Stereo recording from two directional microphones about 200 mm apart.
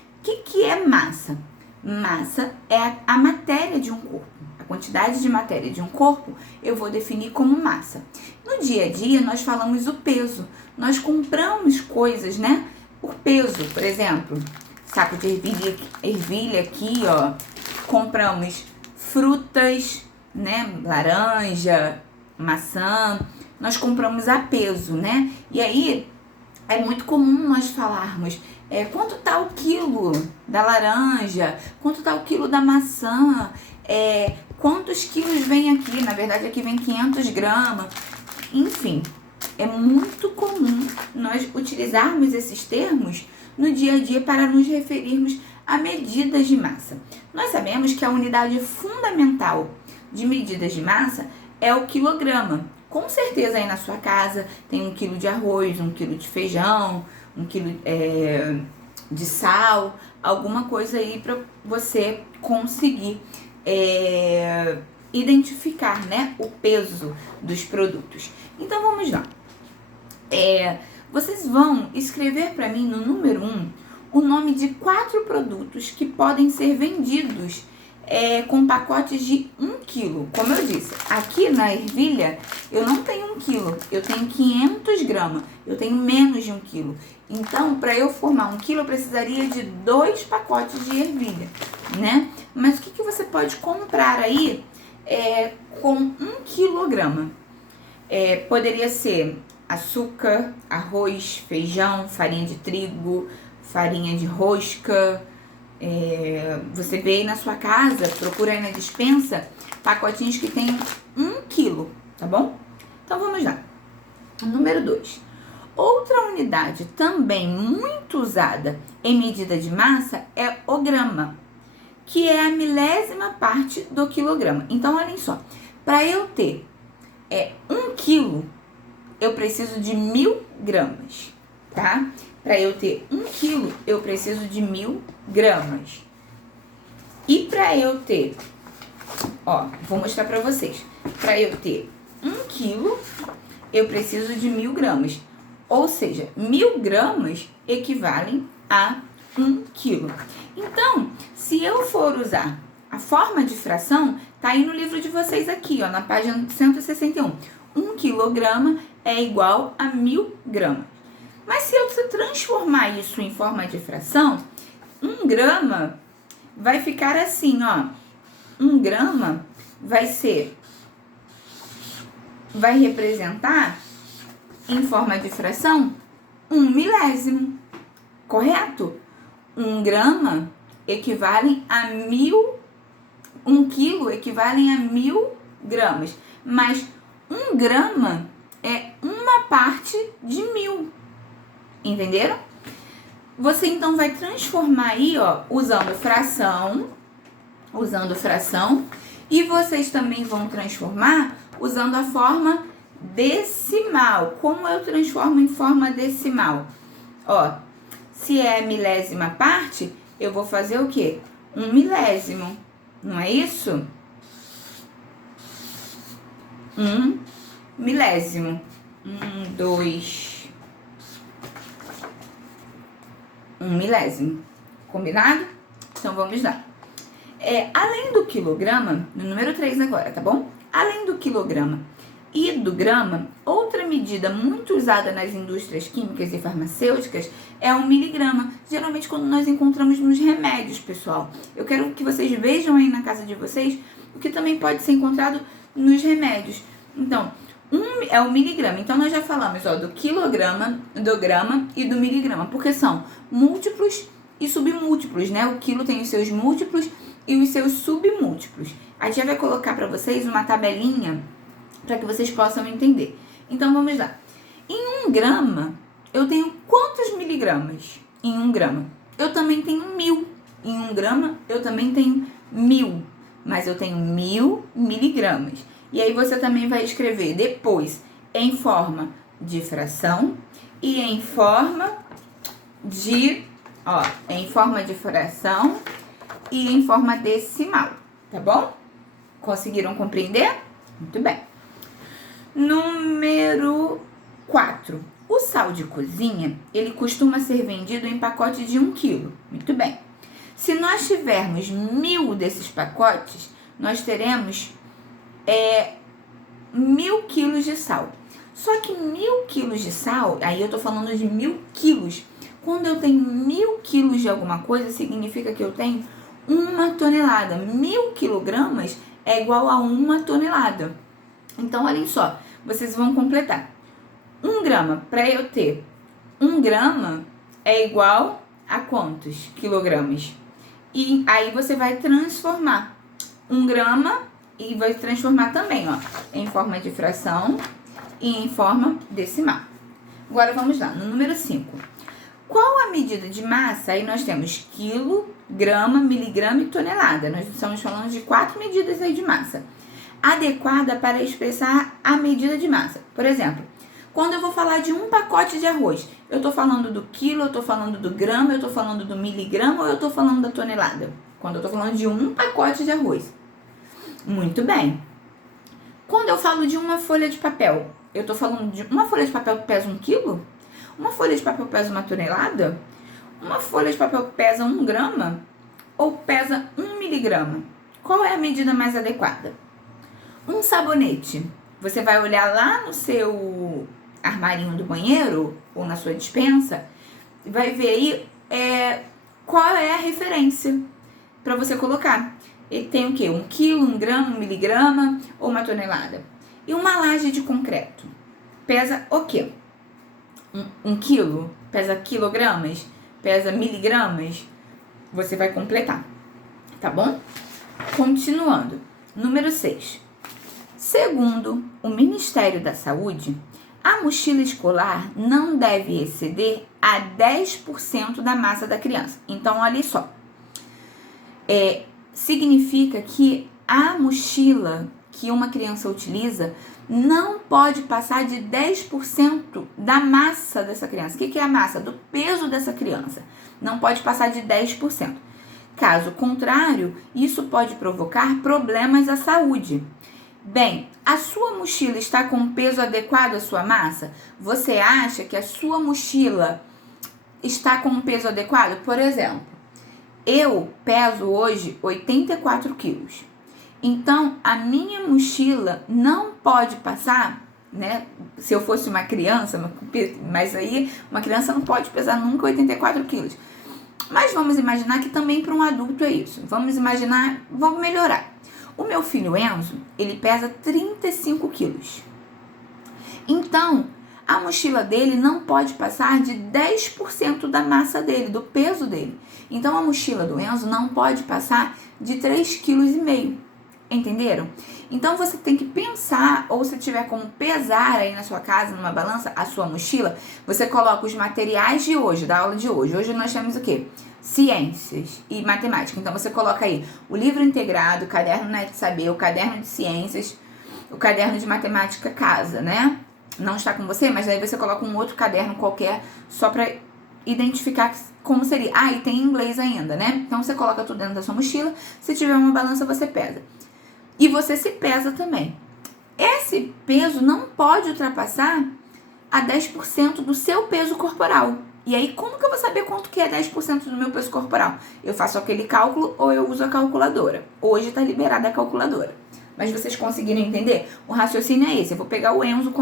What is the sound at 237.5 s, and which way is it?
A woman's voice, 10° right (ahead or behind).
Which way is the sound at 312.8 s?
10° right (ahead or behind).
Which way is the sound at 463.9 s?
15° right (ahead or behind).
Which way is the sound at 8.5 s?
10° right (ahead or behind).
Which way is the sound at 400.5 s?
10° right (ahead or behind).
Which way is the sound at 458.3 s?
10° right (ahead or behind).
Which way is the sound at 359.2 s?
10° right (ahead or behind).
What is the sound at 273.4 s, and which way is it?
A woman's voice, 10° right (ahead or behind).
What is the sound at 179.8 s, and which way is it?
A woman's voice, 10° right (ahead or behind).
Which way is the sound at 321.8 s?
10° right (ahead or behind).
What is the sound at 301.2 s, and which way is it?
A woman's voice, 10° right (ahead or behind).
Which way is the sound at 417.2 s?
10° right (ahead or behind).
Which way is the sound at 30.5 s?
10° right (ahead or behind).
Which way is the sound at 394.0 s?
10° right (ahead or behind).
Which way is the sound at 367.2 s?
10° right (ahead or behind).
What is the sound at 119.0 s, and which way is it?
A woman's voice, 10° right (ahead or behind).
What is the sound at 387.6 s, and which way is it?
A woman's voice, 10° right (ahead or behind).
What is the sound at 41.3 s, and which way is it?
A woman's voice, 10° right (ahead or behind).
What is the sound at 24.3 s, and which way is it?
A woman's voice, 10° right (ahead or behind).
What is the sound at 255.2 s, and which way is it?
A woman's voice, 10° right (ahead or behind).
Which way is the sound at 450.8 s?
15° right (ahead or behind).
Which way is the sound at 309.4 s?
10° right (ahead or behind).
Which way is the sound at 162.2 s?
10° right (ahead or behind).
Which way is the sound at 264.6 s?
10° right (ahead or behind).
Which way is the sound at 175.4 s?
15° right (ahead or behind).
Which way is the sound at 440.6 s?
10° right (ahead or behind).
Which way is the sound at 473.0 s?
15° right (ahead or behind).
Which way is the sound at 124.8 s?
10° right (ahead or behind).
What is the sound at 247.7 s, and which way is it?
A woman's voice, 10° right (ahead or behind).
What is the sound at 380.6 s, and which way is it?
A woman's voice, 10° right (ahead or behind).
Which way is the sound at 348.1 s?
10° right (ahead or behind).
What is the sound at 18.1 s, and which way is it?
A woman's voice, 15° right (ahead or behind).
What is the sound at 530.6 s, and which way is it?
A woman's voice, 10° right (ahead or behind).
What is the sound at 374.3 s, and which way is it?
A woman's voice, 10° right (ahead or behind).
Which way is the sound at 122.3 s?
10° right (ahead or behind).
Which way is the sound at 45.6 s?
10° right (ahead or behind).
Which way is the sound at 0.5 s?
10° right (ahead or behind).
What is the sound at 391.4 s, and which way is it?
A woman's voice, 10° right (ahead or behind).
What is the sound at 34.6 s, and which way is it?
A woman's voice, 10° right (ahead or behind).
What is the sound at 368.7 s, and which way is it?
A woman's voice, 10° right (ahead or behind).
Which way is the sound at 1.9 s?
10° right (ahead or behind).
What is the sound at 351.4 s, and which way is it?
A woman's voice, 10° right (ahead or behind).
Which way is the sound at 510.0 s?
15° right (ahead or behind).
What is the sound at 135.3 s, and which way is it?
A woman's voice, 10° right (ahead or behind).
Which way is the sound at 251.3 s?
15° right (ahead or behind).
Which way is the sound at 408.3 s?
15° right (ahead or behind).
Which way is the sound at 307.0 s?
10° right (ahead or behind).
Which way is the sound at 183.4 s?
10° right (ahead or behind).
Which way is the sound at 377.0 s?
10° right (ahead or behind).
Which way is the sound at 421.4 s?
15° right (ahead or behind).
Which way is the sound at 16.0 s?
10° right (ahead or behind).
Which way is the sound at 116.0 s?
10° right (ahead or behind).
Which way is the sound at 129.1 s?
10° right (ahead or behind).